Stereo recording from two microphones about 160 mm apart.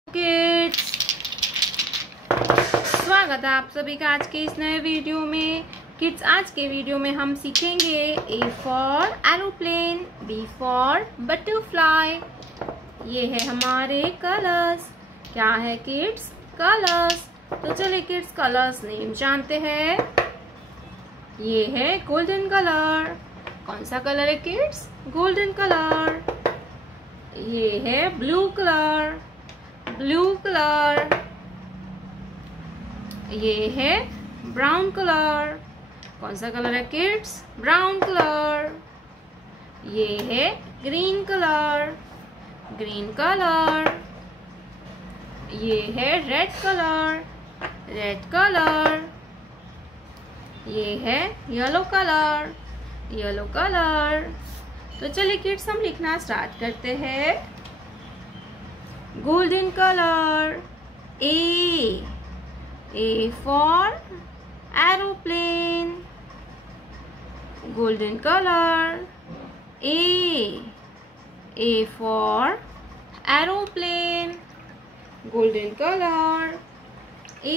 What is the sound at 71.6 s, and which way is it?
Speech, 10° left (ahead or behind).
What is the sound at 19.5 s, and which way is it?
A woman's voice, 10° right (ahead or behind).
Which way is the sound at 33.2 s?
5° right (ahead or behind).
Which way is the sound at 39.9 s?
10° right (ahead or behind).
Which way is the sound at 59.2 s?
15° left (ahead or behind).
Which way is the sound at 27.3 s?
15° right (ahead or behind).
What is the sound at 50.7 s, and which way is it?
A woman's voice, 10° right (ahead or behind).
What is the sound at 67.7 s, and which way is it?
Speech, 15° left (ahead or behind).